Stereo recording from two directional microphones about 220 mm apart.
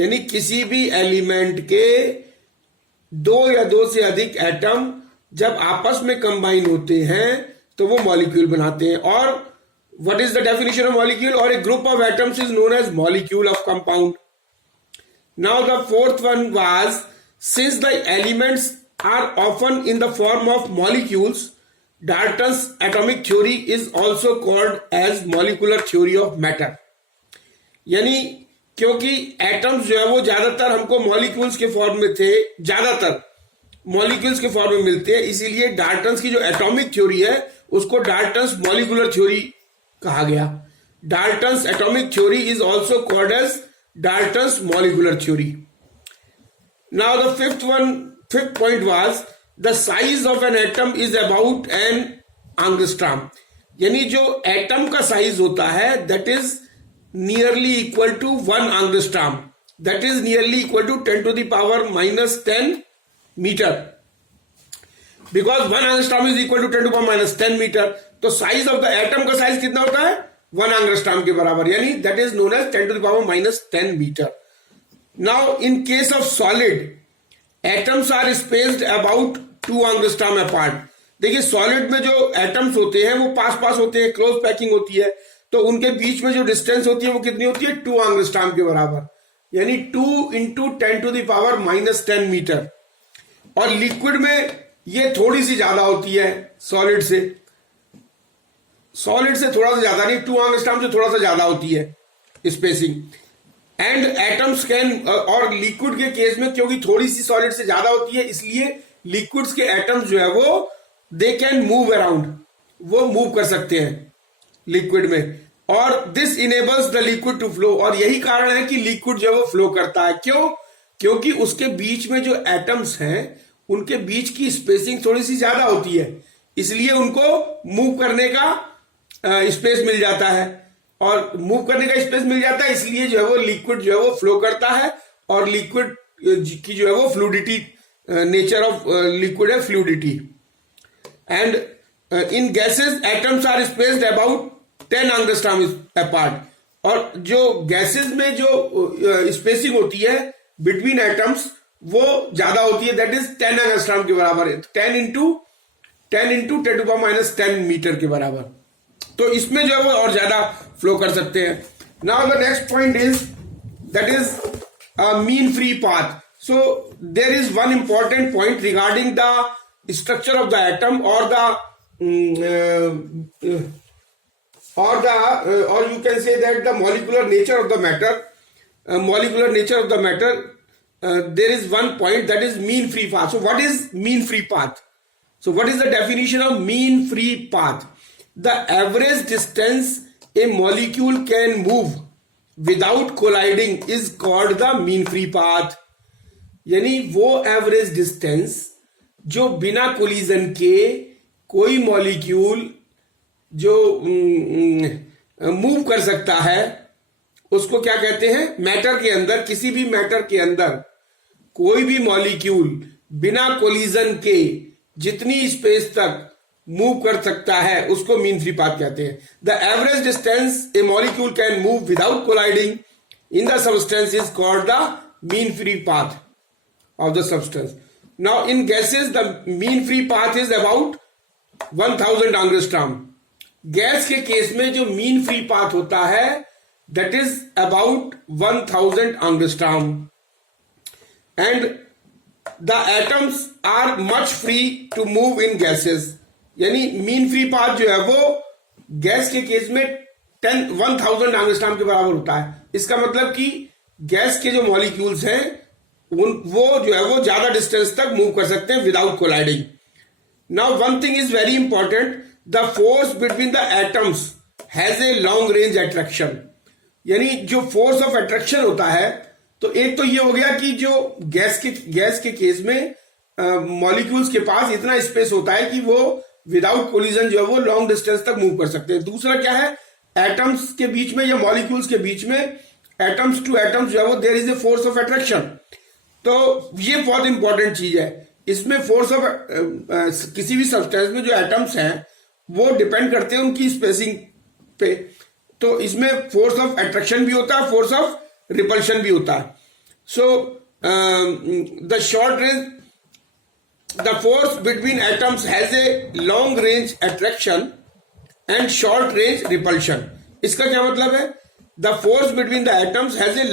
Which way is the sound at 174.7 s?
55° right (ahead or behind).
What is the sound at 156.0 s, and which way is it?
Speech, 50° right (ahead or behind).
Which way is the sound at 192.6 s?
50° right (ahead or behind).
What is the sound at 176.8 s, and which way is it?
A man's voice, 55° right (ahead or behind).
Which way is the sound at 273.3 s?
50° right (ahead or behind).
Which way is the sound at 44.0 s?
50° right (ahead or behind).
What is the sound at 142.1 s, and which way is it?
Speech, 50° right (ahead or behind).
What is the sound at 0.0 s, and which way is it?
A man's voice, 50° right (ahead or behind).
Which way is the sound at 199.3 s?
50° right (ahead or behind).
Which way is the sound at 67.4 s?
50° right (ahead or behind).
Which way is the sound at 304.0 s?
50° right (ahead or behind).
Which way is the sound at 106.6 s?
55° right (ahead or behind).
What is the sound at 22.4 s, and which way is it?
A man's voice, 50° right (ahead or behind).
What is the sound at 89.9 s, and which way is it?
A man's voice, 50° right (ahead or behind).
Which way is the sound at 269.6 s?
50° right (ahead or behind).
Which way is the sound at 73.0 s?
50° right (ahead or behind).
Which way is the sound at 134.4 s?
50° right (ahead or behind).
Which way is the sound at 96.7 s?
50° right (ahead or behind).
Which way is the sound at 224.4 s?
55° right (ahead or behind).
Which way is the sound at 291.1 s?
50° right (ahead or behind).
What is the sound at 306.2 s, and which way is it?
A man's voice, 55° right (ahead or behind).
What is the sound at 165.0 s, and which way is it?
A man's voice, 50° right (ahead or behind).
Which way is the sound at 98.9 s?
50° right (ahead or behind).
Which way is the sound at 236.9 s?
50° right (ahead or behind).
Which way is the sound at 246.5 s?
55° right (ahead or behind).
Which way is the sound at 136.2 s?
50° right (ahead or behind).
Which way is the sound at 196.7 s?
50° right (ahead or behind).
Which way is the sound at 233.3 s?
50° right (ahead or behind).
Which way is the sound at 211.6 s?
50° right (ahead or behind).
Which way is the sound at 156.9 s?
50° right (ahead or behind).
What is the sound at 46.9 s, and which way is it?
A man's voice, 50° right (ahead or behind).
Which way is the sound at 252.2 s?
50° right (ahead or behind).